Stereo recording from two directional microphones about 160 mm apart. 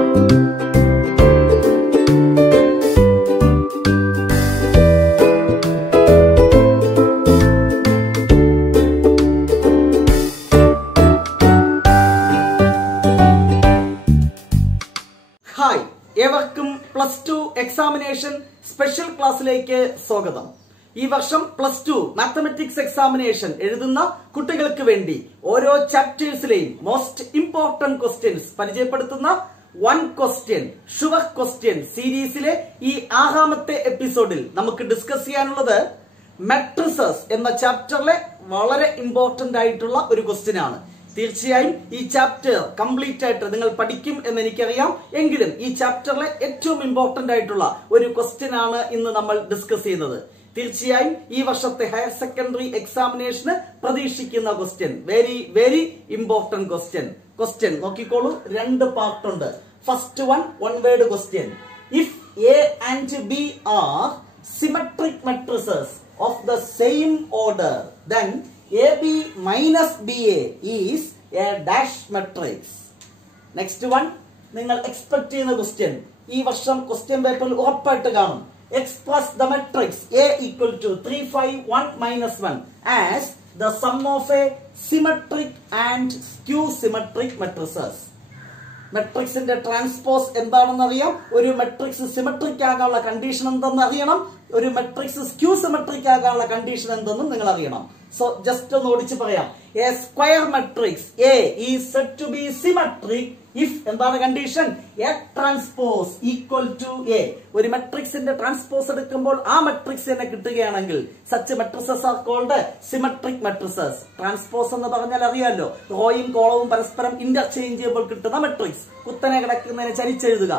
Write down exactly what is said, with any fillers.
Hi, everyone plus two examination special class like Sogadam. This varsham plus two mathematics examination എഴുതുന്ന കുട്ടികൾക്ക് വേണ്ടി ഓരോ ചാപ്റ്റേഴ്സിലെയും most important questions പരിചയപ്പെടുത്തുന്ന one question sure question സീരീസിലെ ഈ ആറാമത്തെ എപ്പിസോഡിൽ നമുക്ക് ഡിസ്കസ് ചെയ്യാനുള്ളത് matrices എന്ന ചാപ്റ്ററിലെ വളരെ ഇമ്പോർട്ടന്റ് ആയിട്ടുള്ള ഒരു ക്വസ്റ്റ്യൻ ആണ്. തീർച്ചയായും ഈ ചാപ്റ്റർ കംപ്ലീറ്റ് ആയിട്ട് നിങ്ങൾ പഠിക്കും എന്ന് എനിക്കറിയാം. എങ്കിലും ഈ ചാപ്റ്ററിലെ ഏറ്റവും ഇമ്പോർട്ടന്റ് ആയിട്ടുള്ള ഒരു ക്വസ്റ്റ്യൻ ആണ് ഇന്ന് നമ്മൾ ഡിസ്കസ് ചെയ്യുന്നത്. തീർച്ചയായും ഈ വർഷത്തെ ഹയർ സെക്കൻഡറി എക്സാമിനേഷന് പ്രതീക്ഷിക്കുന്ന question very very important question question നോക്കിക്കോളൂ. രണ്ട് പാർട്ട് ഉണ്ട്. First one one word question. If A and B R symmetric matrices of the same order then A B minus B A is a dash matrix. Next one, നിങ്ങൾ expect ചെയ്യുന്ന question. ഈ വർഷം question പേപ്പറിൽ ഉറപ്പായിട്ട് കാണും. Express the matrix A equal to three five one minus one as the sum of a symmetric and skew symmetric matrices. മെട്രിക്സിന്റെ transpose എന്താണെന്ന് അറിയാം. ഒരു മെട്രിക്സ് സിമെട്രിക് ആകാനുള്ള കണ്ടീഷൻ എന്തെന്ന് അറിയണം. ഒരു മെട്രിക്സ് സ്ക്യൂ സിമെട്രിക് ആകാനുള്ള കണ്ടീഷൻ എന്തെന്നും നിങ്ങൾ അറിയണം. സോ ജസ്റ്റ് ഒന്ന് ഓടിച്ച് പറയാം. A square matrix A is said to B symmetric if എന്താണ് condition? A transpose equal to A. ഒരു മെട്രിക്സിന്റെ ട്രാൻസ്പോസ് എടുക്കുമ്പോൾ ആ മെട്രിക്സ് തന്നെ കിട്ടുകയാണെങ്കിൽ such matrices are called symmetric matrices. Transpose എന്ന് പറഞ്ഞാൽ അറിയാലോ, റോയും കോളവും പരസ്പരം ഇന്റർചേഞ്ചബിൾ കിട്ടുന്ന മെട്രിക്സ്. കുത്തനെ കിടക്കുന്നതിനെ ചരിച്ചെഴുതുക.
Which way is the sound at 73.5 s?
25° right (ahead or behind).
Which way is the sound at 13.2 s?
5° left (ahead or behind).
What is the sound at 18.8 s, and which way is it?
Speech, 5° right (ahead or behind).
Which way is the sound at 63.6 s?
25° right (ahead or behind).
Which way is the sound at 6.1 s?
Centre (ahead or behind).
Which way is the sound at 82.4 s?
15° right (ahead or behind).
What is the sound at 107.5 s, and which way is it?
Speech, 10° right (ahead or behind).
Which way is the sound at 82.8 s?
25° right (ahead or behind).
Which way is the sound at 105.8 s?
15° left (ahead or behind).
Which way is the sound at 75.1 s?
25° right (ahead or behind).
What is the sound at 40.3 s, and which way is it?
Speech, centre (ahead or behind).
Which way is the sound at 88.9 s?
25° right (ahead or behind).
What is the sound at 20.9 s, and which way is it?
A woman's voice, 10° right (ahead or behind).